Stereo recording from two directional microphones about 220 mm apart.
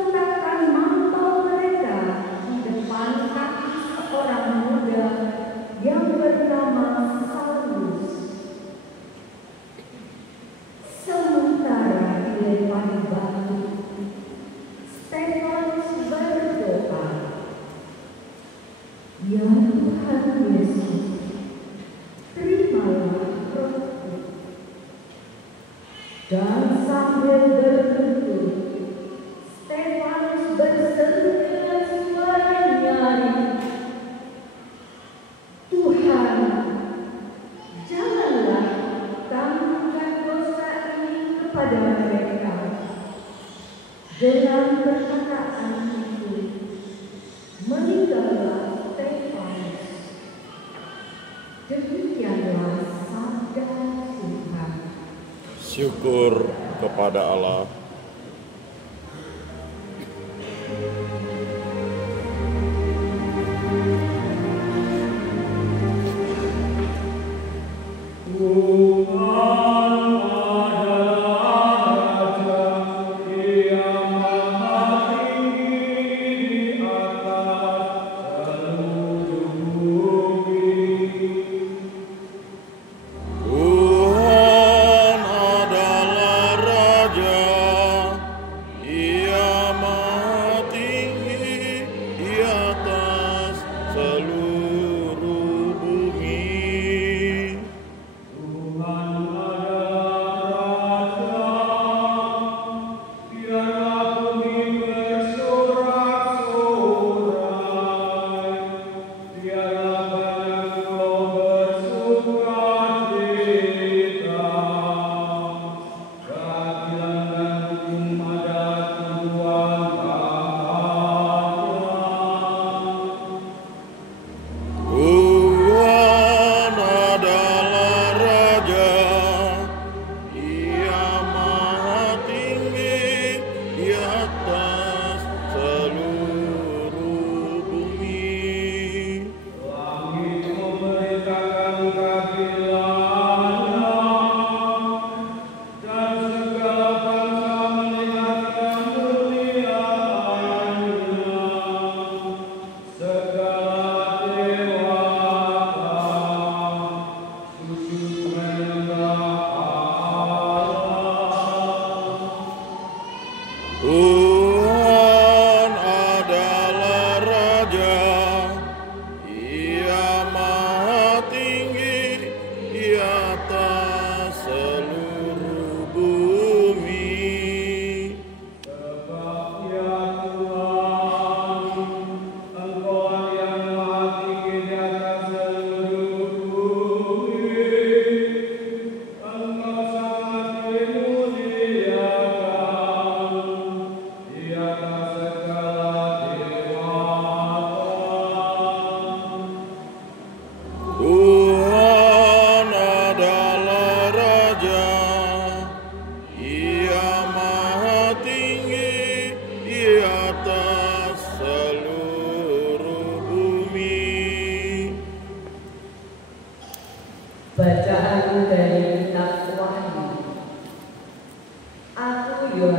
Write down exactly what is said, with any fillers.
Tentang mantel mereka di depan kaki seorang muda yang bernama Saulus. Sementara dilempari batu, Stefanus berdoa, "Ya Tuhan Yesus, terimalah rohku." Dan sambil berlutut, Stefanus berseru dengan suara nyaring, "Tuhan, janganlah tanggungan dosa ini kepada mereka." Dengan perkataan itu, meninggallah Stefanus. Demikianlah sabda Tuhan. Syukur kepada Allah. Tuhan adalah Raja, Ia Maha Tinggi di atas seluruh bumi. Sebab ya Tuhan, Engkau yang Maha Tinggi di atas seluruh bumi, Engkau sangat dimuliakan. Tuhan adalah Raja, Ia Maha Tinggi di atas seluruh bumi. Bacaan dari kitab Wahyu. Aku Yohanes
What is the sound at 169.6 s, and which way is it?
Mantra, 40° right (ahead or behind).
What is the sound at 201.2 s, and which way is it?
Mantra, 40° right (ahead or behind).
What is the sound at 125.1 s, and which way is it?
Music, 40° right (ahead or behind).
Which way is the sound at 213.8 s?
40° right (ahead or behind).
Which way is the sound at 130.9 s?
40° right (ahead or behind).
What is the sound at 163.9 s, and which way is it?
Chant, 40° right (ahead or behind).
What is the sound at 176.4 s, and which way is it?
Music, 40° right (ahead or behind).